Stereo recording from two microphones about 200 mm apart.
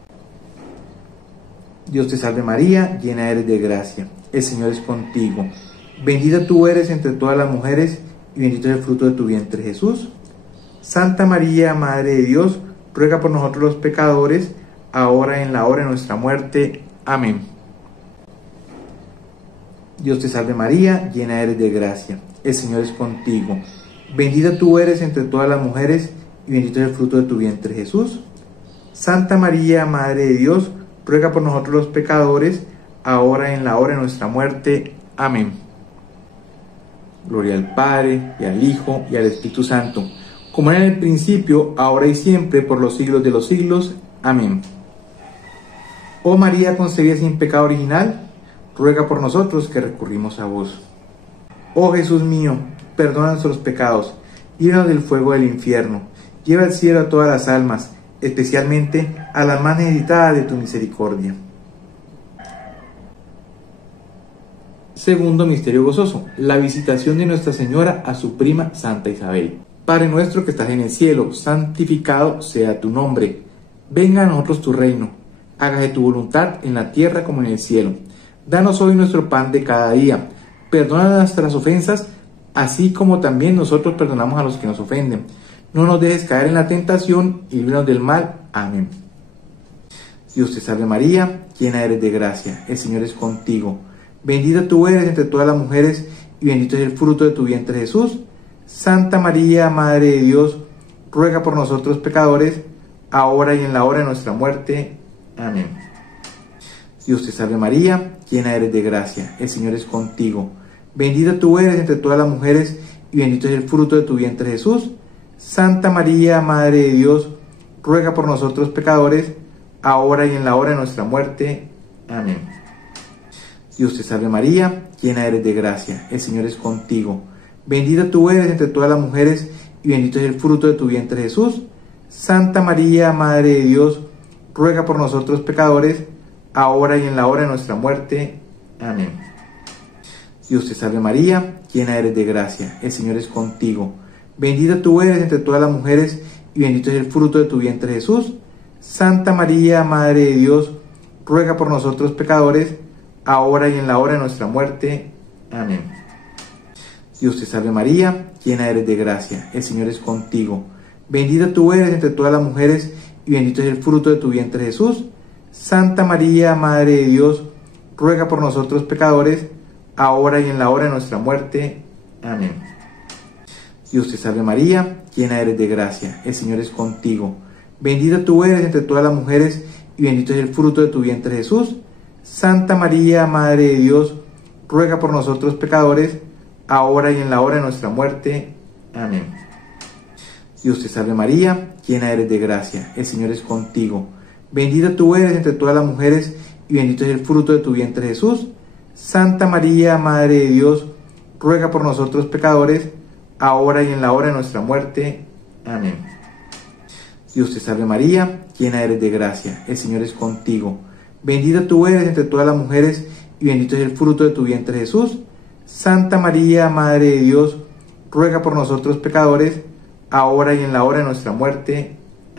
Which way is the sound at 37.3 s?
25° left (ahead or behind).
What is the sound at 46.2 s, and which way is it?
Speech, 25° left (ahead or behind).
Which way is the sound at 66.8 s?
30° left (ahead or behind).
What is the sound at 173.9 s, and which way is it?
A man's voice, 20° left (ahead or behind).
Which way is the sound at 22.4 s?
20° left (ahead or behind).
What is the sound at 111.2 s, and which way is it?
Speech, 20° left (ahead or behind).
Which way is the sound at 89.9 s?
20° left (ahead or behind).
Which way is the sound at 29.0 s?
15° left (ahead or behind).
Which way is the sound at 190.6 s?
20° left (ahead or behind).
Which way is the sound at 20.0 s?
20° left (ahead or behind).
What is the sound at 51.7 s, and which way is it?
Speech, 20° left (ahead or behind).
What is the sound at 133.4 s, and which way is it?
A man's voice, 20° left (ahead or behind).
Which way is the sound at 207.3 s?
20° left (ahead or behind).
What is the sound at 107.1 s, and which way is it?
Speech, 20° left (ahead or behind).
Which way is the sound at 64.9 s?
30° left (ahead or behind).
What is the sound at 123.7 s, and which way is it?
Speech, 20° left (ahead or behind).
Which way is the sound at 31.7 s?
15° left (ahead or behind).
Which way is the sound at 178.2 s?
20° left (ahead or behind).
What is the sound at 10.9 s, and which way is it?
A man's voice, 15° left (ahead or behind).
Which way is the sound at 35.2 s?
Centre (ahead or behind).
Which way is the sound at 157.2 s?
20° left (ahead or behind).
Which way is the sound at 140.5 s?
20° left (ahead or behind).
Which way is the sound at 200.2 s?
20° left (ahead or behind).